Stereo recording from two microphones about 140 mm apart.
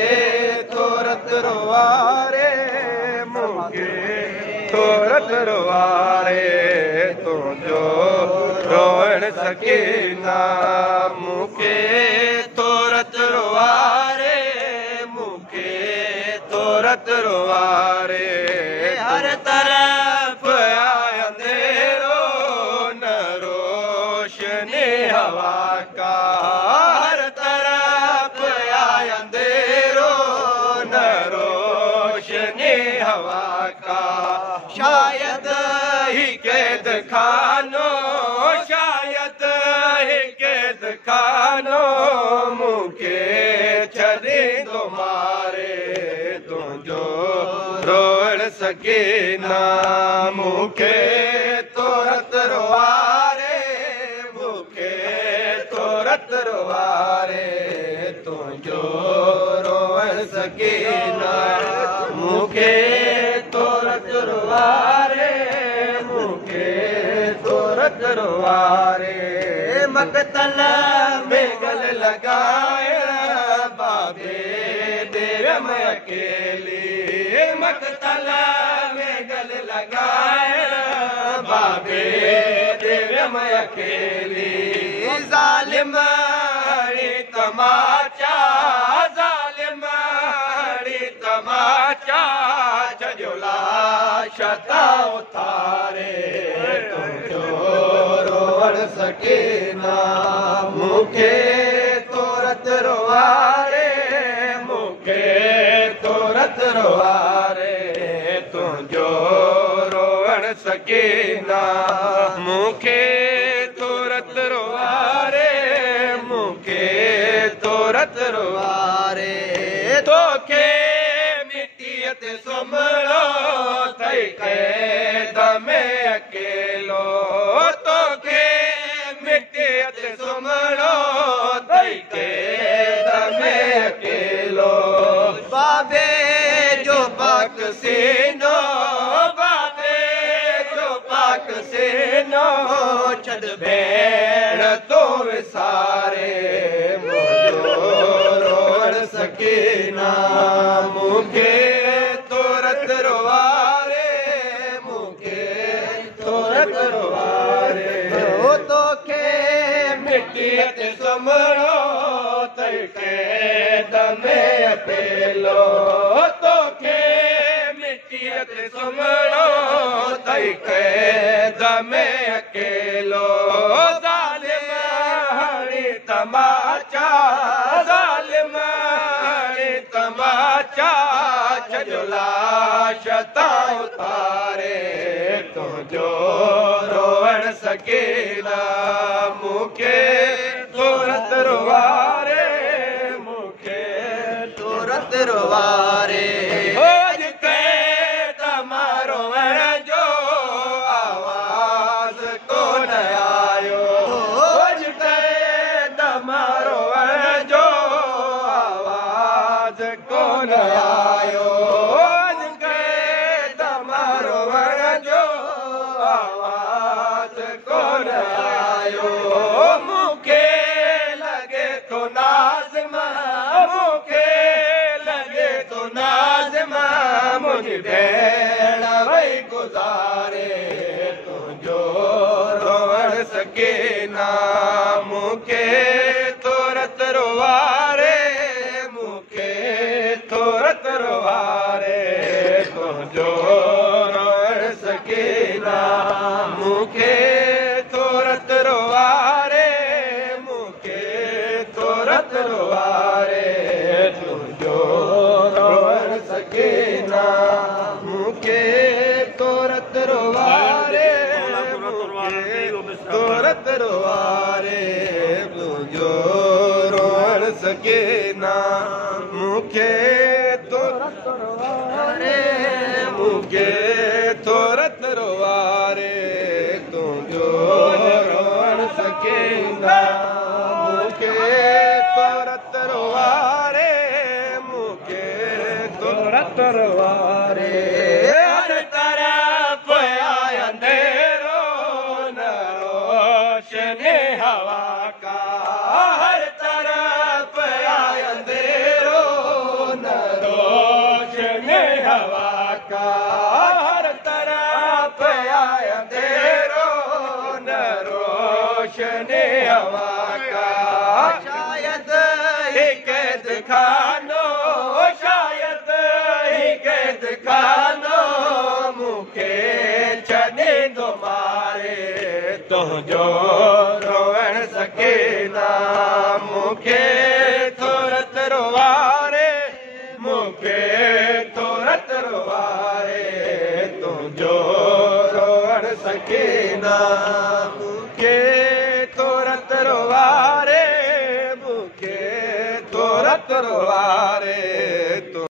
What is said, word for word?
तोरत रोवारे मुके तोरत रोवारे तू जो रोण सकीना मुके तोरत रोवारे मुके तोरत रोवारे हर तरफ आया अंधेरो न रोशनी हवा का हर तरफ आया अंधेरो न रोशनी हवा का शायद ही कैद खानो शायद ही कैद खानो मुके छड़ी तुम्हारे तुझो रोड़ सकीना मुके तोरत रोवारे मुके तोरत रोवारे तुझो रोड़ सकीना मुके तोरत रोवारे मुके तोरत रोवारे मकतल में गल लगाए बाबे देव में अकेली मकतल में गल लगाए बाबे देव में अकेली जालिम तमाचा जालिम तमाचा चजोला शता उतारे तुझो रोड़ सकीना मुके तोरत रोवारे मुके तोरत रोवारे तुझो रोड़ सकीना मुके तोरत रोवारे मुके तोरत रोवारे तो के मिट्टी सुमलो थई कैद में अकेलो तो के मिट्टी सुमलो थई कैद में अकेलो बाबे जो पाक सीनो बाबे जो पाक सीनो छद भेड़ तो विसारे सकीना मुके तोरत रोवारे मुके तोरत रोवारे ओ तो के मिट्टी ते समरो तई कैद में अकेलो तो के मिट्टी ते समरो तई कैद में अकेलो जालिम हरी तमाचा जालिम तमाचा छजोला शता उतारे तो जो रोवण सकेला मुखे तुरंत रोवारे मुखे तुरंत रोवारे जिते तमारो वण जो आवाज को न आयो जिते तमारो वण जो आवाज को न आयो भेड़ वही गुजारे तुझो रोवण सके ना मुखे तुरंत रोवारे मुखे तुरंत रोवारे तुझो रोवण सके ना मुखे तुरंत रोवारे मुखे तुरंत रोवारे तुझो रोवण सके ना मुखे तुरंत रोवारे तुरंत रोवारे तुझो रोवण सके ना मुखे तुरंत रोवारे मुखे तुरंत रोवारे तुझो रोवण सके ना मुखे तुरंत रोवारे मुखे तुरंत रोवारे हर तरफ आया अंधेरो न रोशनी हवा का हर तरफ आया अंधेरो न रोशनी हवा का हर तरफ आया अंधेरो न रोशनी हवा का शायद एक दिखानो शायद एक दिखानो मुखे छने दो मारे तुझो रोवण सके ना मुखे तुरंत रोवारे मुखे तुरंत रोवारे तुझो रोवण सके ना मुखे तुरंत रोवारे मुखे तुरंत रोवारे।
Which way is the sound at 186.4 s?
25° left (ahead or behind).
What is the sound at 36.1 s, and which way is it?
Chant, 15° left (ahead or behind).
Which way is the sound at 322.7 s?
50° left (ahead or behind).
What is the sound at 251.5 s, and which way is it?
Chant, 20° left (ahead or behind).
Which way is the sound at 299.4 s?
35° left (ahead or behind).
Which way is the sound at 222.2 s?
10° left (ahead or behind).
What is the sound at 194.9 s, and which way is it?
Chant, 5° left (ahead or behind).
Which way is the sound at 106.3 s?
25° left (ahead or behind).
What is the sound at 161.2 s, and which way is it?
Music, 25° left (ahead or behind).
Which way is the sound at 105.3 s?
70° left (ahead or behind).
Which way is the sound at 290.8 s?
70° left (ahead or behind).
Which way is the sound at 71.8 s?
30° left (ahead or behind).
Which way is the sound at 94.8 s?
30° left (ahead or behind).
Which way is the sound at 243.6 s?
35° left (ahead or behind).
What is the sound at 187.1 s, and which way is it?
Chant, 5° left (ahead or behind).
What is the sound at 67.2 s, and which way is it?
Mantra, 25° left (ahead or behind).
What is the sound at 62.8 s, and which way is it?
Mantra, 50° left (ahead or behind).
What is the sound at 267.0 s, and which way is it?
Chant, 35° left (ahead or behind).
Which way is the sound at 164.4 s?
25° left (ahead or behind).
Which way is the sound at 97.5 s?
30° left (ahead or behind).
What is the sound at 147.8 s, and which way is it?
Chant, 25° left (ahead or behind).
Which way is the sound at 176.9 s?
5° left (ahead or behind).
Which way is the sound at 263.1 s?
25° left (ahead or behind).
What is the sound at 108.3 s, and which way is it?
Mantra, 20° left (ahead or behind).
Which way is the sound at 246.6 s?
15° left (ahead or behind).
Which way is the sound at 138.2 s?
5° left (ahead or behind).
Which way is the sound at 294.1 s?
40° left (ahead or behind).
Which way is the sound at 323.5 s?
30° left (ahead or behind).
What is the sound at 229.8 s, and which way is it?
Mantra, 20° left (ahead or behind).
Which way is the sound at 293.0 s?
55° left (ahead or behind).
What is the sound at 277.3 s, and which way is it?
Chant, 40° left (ahead or behind).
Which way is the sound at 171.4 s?
5° left (ahead or behind).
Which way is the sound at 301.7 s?
50° left (ahead or behind).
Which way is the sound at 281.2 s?
30° left (ahead or behind).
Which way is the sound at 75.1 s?
30° left (ahead or behind).